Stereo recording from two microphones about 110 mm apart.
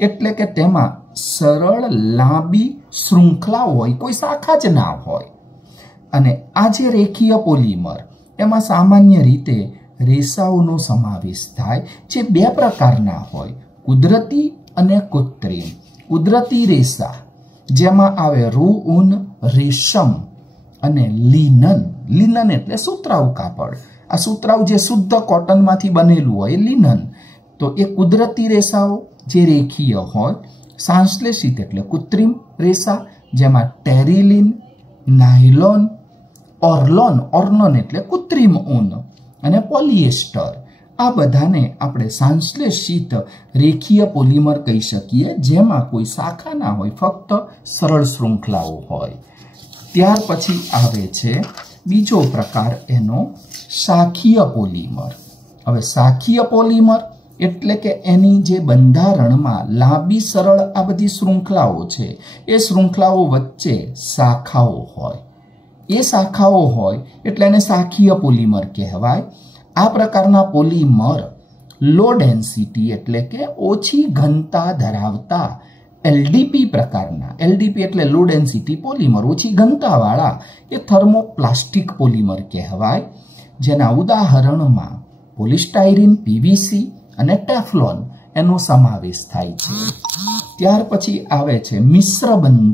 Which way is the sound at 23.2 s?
30° left (ahead or behind).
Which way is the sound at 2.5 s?
25° left (ahead or behind).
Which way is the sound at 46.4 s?
40° left (ahead or behind).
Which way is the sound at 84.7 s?
40° left (ahead or behind).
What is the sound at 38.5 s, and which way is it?
Speech, 40° left (ahead or behind).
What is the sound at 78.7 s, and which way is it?
Speech, 35° left (ahead or behind).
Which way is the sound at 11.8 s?
35° left (ahead or behind).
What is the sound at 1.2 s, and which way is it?
Speech, 50° left (ahead or behind).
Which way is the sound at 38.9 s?
35° left (ahead or behind).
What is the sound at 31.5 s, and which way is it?
Speech, 20° left (ahead or behind).